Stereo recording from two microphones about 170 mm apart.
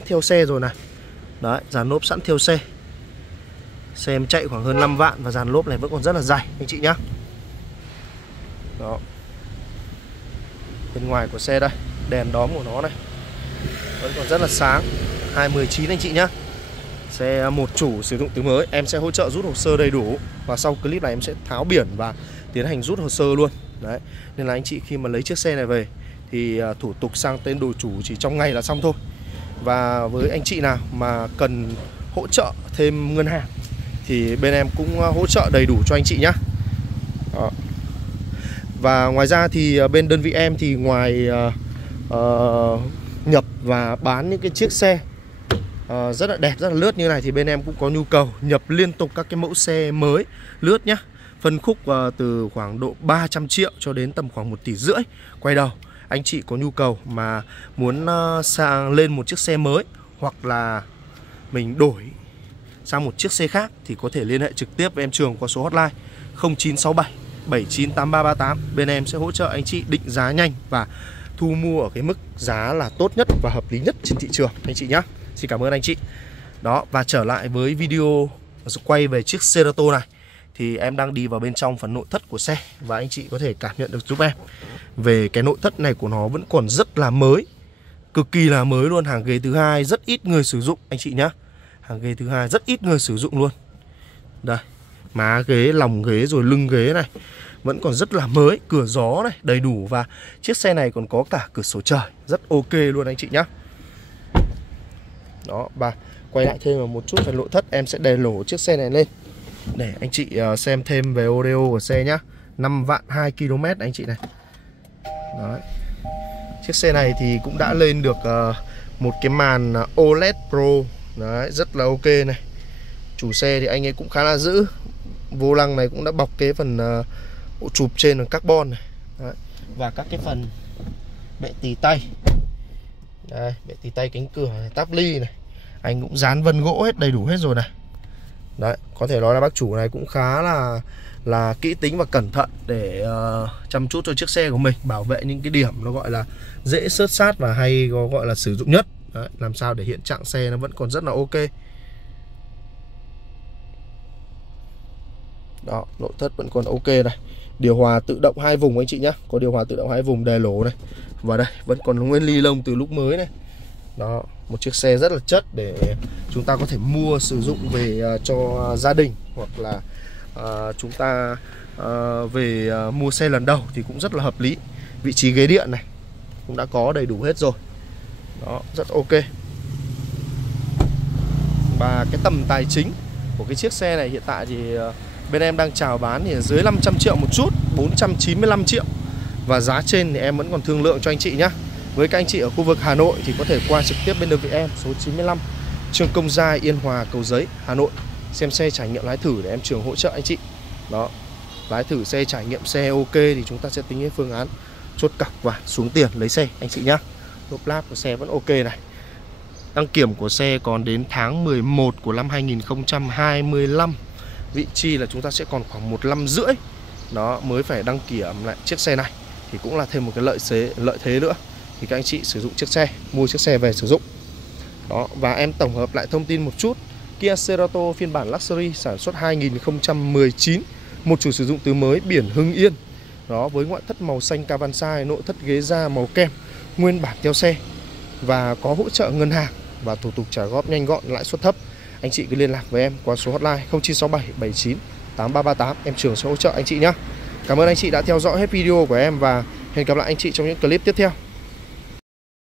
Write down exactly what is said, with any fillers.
theo xe rồi này. Đấy, dàn lốp sẵn theo xe. Xe em chạy khoảng hơn năm vạn và dàn lốp này vẫn còn rất là dày anh chị nhá. Đó. Bên ngoài của xe đây, đèn đóm của nó này vẫn còn rất là sáng. Hai mười chín anh chị nhá. Xe một chủ sử dụng từ mới. Em sẽ hỗ trợ rút hồ sơ đầy đủ. Và sau clip này em sẽ tháo biển và tiến hành rút hồ sơ luôn. Đấy. Nên là anh chị khi mà lấy chiếc xe này về thì thủ tục sang tên đổi chủ chỉ trong ngày là xong thôi. Và với anh chị nào mà cần hỗ trợ thêm ngân hàng thì bên em cũng hỗ trợ đầy đủ cho anh chị nhé. Đó. Và ngoài ra thì bên đơn vị em thì ngoài uh, uh, nhập và bán những cái chiếc xe uh, rất là đẹp, rất là lướt như này, thì bên em cũng có nhu cầu nhập liên tục các cái mẫu xe mới lướt nhé. Phân khúc uh, từ khoảng độ ba trăm triệu cho đến tầm khoảng một tỷ rưỡi quay đầu. Anh chị có nhu cầu mà muốn uh, sang lên một chiếc xe mới hoặc là mình đổi sang một chiếc xe khác thì có thể liên hệ trực tiếp với em Trường qua số hotline không chín sáu bảy bảy chín tám ba ba tám. Bên em sẽ hỗ trợ anh chị định giá nhanh và thu mua ở cái mức giá là tốt nhất và hợp lý nhất trên thị trường anh chị nhé. Xin cảm ơn anh chị. Đó, và trở lại với video quay về chiếc Cerato này thì em đang đi vào bên trong phần nội thất của xe và anh chị có thể cảm nhận được giúp em về cái nội thất này của nó vẫn còn rất là mới, cực kỳ là mới luôn. Hàng ghế thứ hai rất ít người sử dụng anh chị nhé. Hàng ghế thứ hai rất ít người sử dụng luôn. Đây, má ghế, lòng ghế rồi lưng ghế này vẫn còn rất là mới. Cửa gió này đầy đủ và chiếc xe này còn có cả cửa sổ trời, rất ok luôn anh chị nhé. Đó, và quay lại thêm vào một chút phần nội thất, em sẽ đè lổ chiếc xe này lên để anh chị xem thêm về ô đê ô của xe nhá. Năm vạn hai ki lô mét anh chị này. Đấy. Chiếc xe này thì cũng đã lên được uh, một cái màn ô led Pro. Đấy, rất là ok này. Chủ xe thì anh ấy cũng khá là giữ. Vô lăng này cũng đã bọc cái phần uh, ổ chụp trên bằng carbon này. Đấy. Và các cái phần bệ tì tay. Đây, bệ tì tay cánh cửa này, táp ly này, anh cũng dán vân gỗ hết, đầy đủ hết rồi này. Đấy, có thể nói là bác chủ này cũng khá là là kỹ tính và cẩn thận để uh, chăm chút cho chiếc xe của mình, bảo vệ những cái điểm nó gọi là dễ xước sát và hay có gọi là sử dụng nhất. Đấy, làm sao để hiện trạng xe nó vẫn còn rất là ok. Đó, nội thất vẫn còn ok này. Điều hòa tự động hai vùng anh chị nhé. Có điều hòa tự động hai vùng, đè lỗ này. Và đây, vẫn còn nguyên ly lông từ lúc mới này. Đó, một chiếc xe rất là chất để chúng ta có thể mua sử dụng về uh, cho uh, gia đình, hoặc là uh, chúng ta uh, về uh, mua xe lần đầu thì cũng rất là hợp lý. Vị trí ghế điện này cũng đã có đầy đủ hết rồi. Đó, rất ok. Và cái tầm tài chính của cái chiếc xe này hiện tại thì uh, bên em đang chào bán thì dưới năm trăm triệu một chút, bốn trăm chín mươi lăm triệu. Và giá trên thì em vẫn còn thương lượng cho anh chị nhé. Với các anh chị ở khu vực Hà Nội thì có thể qua trực tiếp bên đơn vị em, số chín mươi lăm Trương Công Giai, Yên Hòa, Cầu Giấy, Hà Nội, xem xe trải nghiệm lái thử để em Trường hỗ trợ anh chị. Đó, lái thử xe, trải nghiệm xe ok thì chúng ta sẽ tính cái phương án chốt cọc và xuống tiền lấy xe anh chị nhé. Lốp láp của xe vẫn ok này. Đăng kiểm của xe còn đến tháng mười một của năm hai nghìn không trăm hai mươi lăm. Vị trí là chúng ta sẽ còn khoảng một năm rưỡi đó mới phải đăng kiểm lại chiếc xe này, thì cũng là thêm một cái lợi thế, lợi thế nữa thì các anh chị sử dụng chiếc xe, mua chiếc xe về sử dụng. Đó, và em tổng hợp lại thông tin một chút. Kia Cerato phiên bản Luxury sản xuất hai nghìn không trăm mười chín, một chủ sử dụng từ mới, biển Hưng Yên. Đó, với ngoại thất màu xanh Cavansai, nội thất ghế da màu kem, nguyên bản theo xe và có hỗ trợ ngân hàng và thủ tục trả góp nhanh gọn, lãi suất thấp. Anh chị cứ liên lạc với em qua số hotline không chín sáu bảy bảy chín tám ba ba tám, em Trường sẽ hỗ trợ anh chị nhé. Cảm ơn anh chị đã theo dõi hết video của em và hẹn gặp lại anh chị trong những clip tiếp theo.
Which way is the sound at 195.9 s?
Centre (ahead or behind).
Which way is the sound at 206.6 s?
15° left (ahead or behind).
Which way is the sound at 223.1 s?
10° right (ahead or behind).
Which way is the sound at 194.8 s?
15° left (ahead or behind).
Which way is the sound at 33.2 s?
10° left (ahead or behind).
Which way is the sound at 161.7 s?
20° left (ahead or behind).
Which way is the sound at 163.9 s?
35° left (ahead or behind).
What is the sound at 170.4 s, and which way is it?
Speech, 15° left (ahead or behind).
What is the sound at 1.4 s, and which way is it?
Speech, 5° left (ahead or behind).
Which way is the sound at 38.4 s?
Centre (ahead or behind).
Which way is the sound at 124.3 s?
25° left (ahead or behind).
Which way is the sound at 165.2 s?
50° left (ahead or behind).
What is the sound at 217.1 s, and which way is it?
Speech, 10° right (ahead or behind).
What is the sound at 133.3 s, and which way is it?
A man's voice, 55° left (ahead or behind).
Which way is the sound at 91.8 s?
10° right (ahead or behind).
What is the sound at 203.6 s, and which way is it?
Speech, 10° left (ahead or behind).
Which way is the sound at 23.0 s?
5° left (ahead or behind).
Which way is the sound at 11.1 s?
Centre (ahead or behind).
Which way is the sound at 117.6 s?
20° left (ahead or behind).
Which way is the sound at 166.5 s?
25° left (ahead or behind).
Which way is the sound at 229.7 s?
5° right (ahead or behind).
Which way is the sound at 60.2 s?
15° left (ahead or behind).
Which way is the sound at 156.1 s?
25° left (ahead or behind).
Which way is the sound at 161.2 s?
30° left (ahead or behind).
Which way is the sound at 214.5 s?
15° left (ahead or behind).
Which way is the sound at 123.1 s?
20° left (ahead or behind).